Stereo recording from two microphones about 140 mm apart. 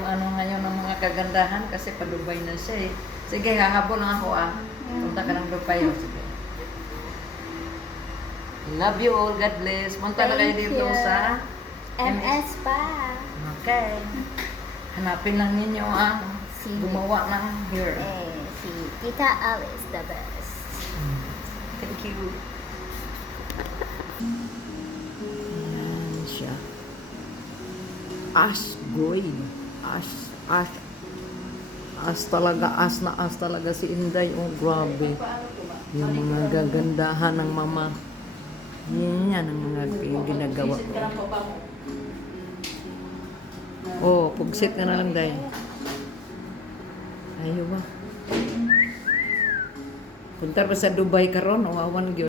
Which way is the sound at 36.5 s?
30° left (ahead or behind).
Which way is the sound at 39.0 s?
20° left (ahead or behind).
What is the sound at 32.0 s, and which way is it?
Speech, 20° left (ahead or behind).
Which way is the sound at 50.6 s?
50° left (ahead or behind).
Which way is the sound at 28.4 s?
30° left (ahead or behind).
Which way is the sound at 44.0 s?
55° left (ahead or behind).